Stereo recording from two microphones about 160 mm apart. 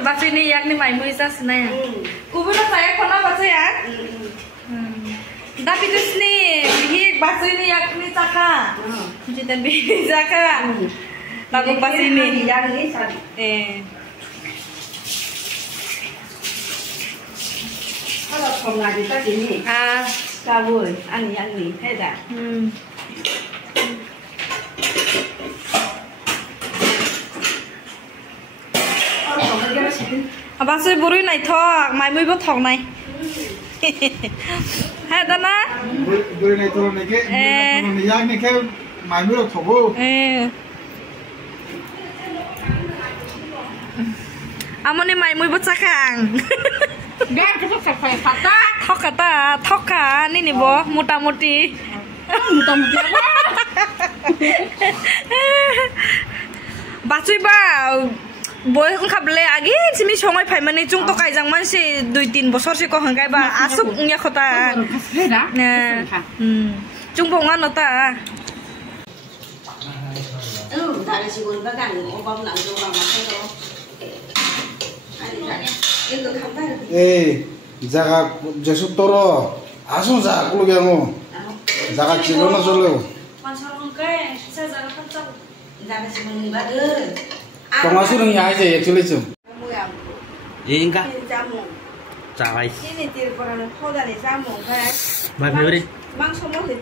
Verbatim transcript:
Batu ini yak ni mai muisa senaya. Kubur saya kona batu yak. Tapi tu sini, ini batu ini yak ni caka. Jadi bi caka. Lagu batu ini. Eh. Kalau pengajar kita ini. Ah. Kawul, ani ani, heda. Hmm. Apa sih buru ini thok, mai mui bot thok nai. Heda na? Buru ini thok ni ke, buru ini yang ni ke, mai mui bot thok bu. Eh. Amo ni mai mui bot cakang. Biar kita sampai kata, thok kata, thok kan ini boh, muta-muti, muta-muti apa? Bacui ba, boy ungkap le agi, sini songai pai mana cung to kai jang man si dua tin bosor si kau hangkai ba, asuk nya kota. Nah, cung pongan nota. Oh, tak ada si gol bagan, obam nak jom mama tu. Eh, jaga jesuk toro, asung jaga kulu kamu, jaga cilo na solo. Pansar mungkin, saya jaga kancang. Jaga cilo bagus. Kau masuk ni aja ya cilo itu. Ini enggak? Jaga. Ini tiru koran kau dari jamu kan? Baik beri. Bang semua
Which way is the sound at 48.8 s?
Centre (ahead or behind).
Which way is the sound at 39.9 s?
10° left (ahead or behind).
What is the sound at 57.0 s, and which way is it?
A man's voice, 5° left (ahead or behind).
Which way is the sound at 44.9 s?
5° left (ahead or behind).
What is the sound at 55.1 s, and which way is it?
A woman's voice, 5° left (ahead or behind).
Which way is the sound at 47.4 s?
65° left (ahead or behind).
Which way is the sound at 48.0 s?
25° left (ahead or behind).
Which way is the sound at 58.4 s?
10° left (ahead or behind).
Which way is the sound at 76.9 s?
10° left (ahead or behind).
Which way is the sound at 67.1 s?
15° left (ahead or behind).